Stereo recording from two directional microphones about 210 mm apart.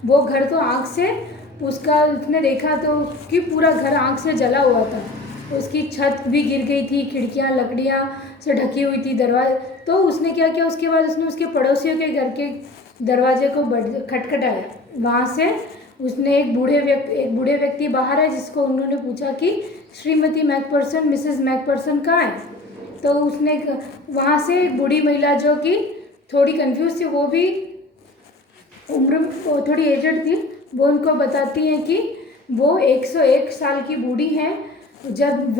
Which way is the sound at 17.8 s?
50° left (ahead or behind).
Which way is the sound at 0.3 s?
50° left (ahead or behind).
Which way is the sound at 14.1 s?
50° left (ahead or behind).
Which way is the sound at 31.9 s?
50° left (ahead or behind).